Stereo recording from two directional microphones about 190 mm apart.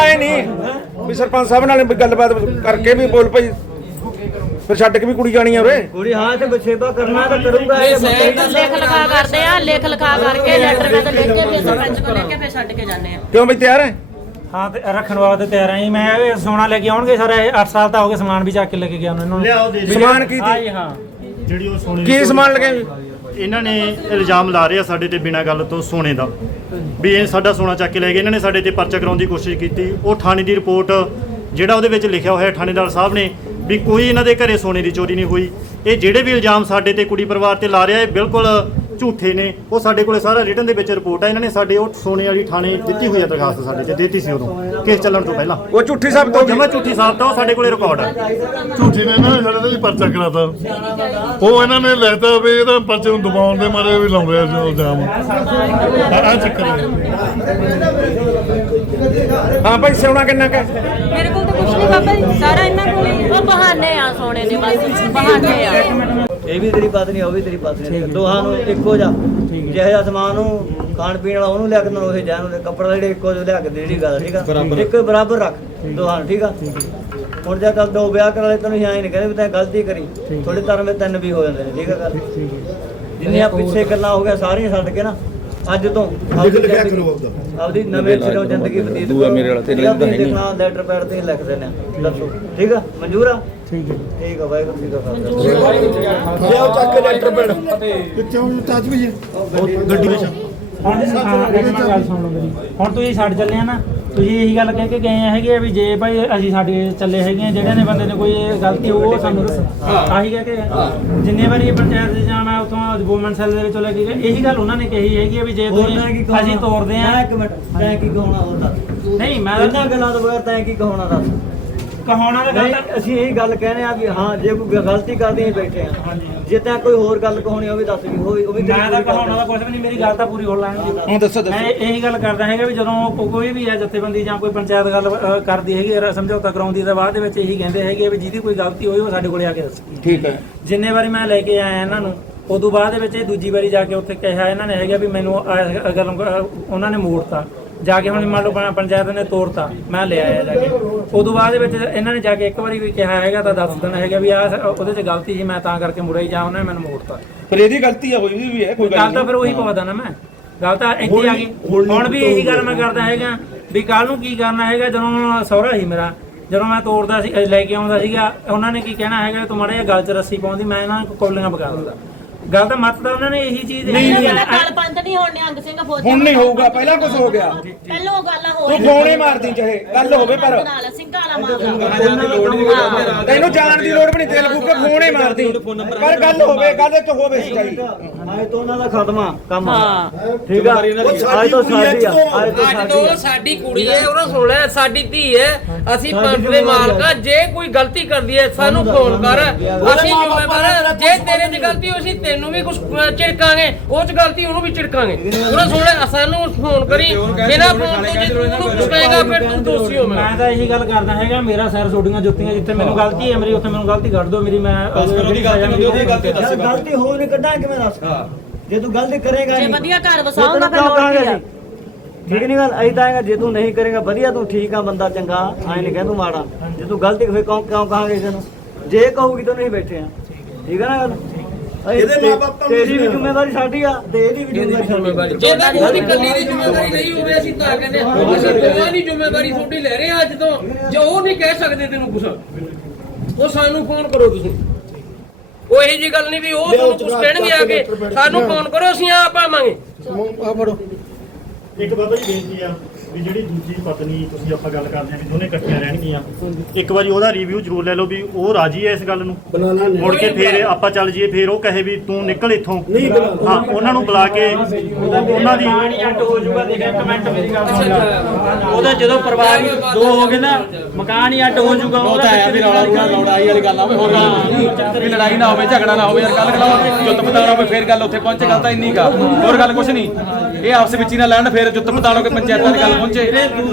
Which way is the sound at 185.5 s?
40° left (ahead or behind).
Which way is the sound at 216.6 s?
45° right (ahead or behind).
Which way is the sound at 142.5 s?
10° left (ahead or behind).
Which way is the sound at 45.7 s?
5° right (ahead or behind).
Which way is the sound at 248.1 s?
5° left (ahead or behind).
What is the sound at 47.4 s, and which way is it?
A man's voice, 15° left (ahead or behind).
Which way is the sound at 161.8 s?
5° right (ahead or behind).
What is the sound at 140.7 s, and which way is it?
Speech, 10° left (ahead or behind).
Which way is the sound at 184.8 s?
65° left (ahead or behind).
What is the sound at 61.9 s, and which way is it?
Speech, centre (ahead or behind).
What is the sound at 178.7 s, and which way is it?
A man's voice, 45° left (ahead or behind).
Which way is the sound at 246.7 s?
40° left (ahead or behind).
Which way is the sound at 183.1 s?
50° left (ahead or behind).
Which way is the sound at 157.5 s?
45° left (ahead or behind).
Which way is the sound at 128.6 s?
50° left (ahead or behind).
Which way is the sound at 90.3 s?
15° right (ahead or behind).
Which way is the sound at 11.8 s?
50° right (ahead or behind).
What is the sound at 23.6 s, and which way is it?
A man's voice, 5° left (ahead or behind).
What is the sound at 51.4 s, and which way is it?
Speech, 5° left (ahead or behind).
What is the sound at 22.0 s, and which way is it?
Speech, 5° left (ahead or behind).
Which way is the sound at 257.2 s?
10° left (ahead or behind).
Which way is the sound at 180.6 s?
55° right (ahead or behind).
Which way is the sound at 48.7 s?
30° right (ahead or behind).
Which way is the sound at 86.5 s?
50° left (ahead or behind).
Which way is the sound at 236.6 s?
70° left (ahead or behind).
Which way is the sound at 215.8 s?
45° left (ahead or behind).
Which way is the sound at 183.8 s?
70° left (ahead or behind).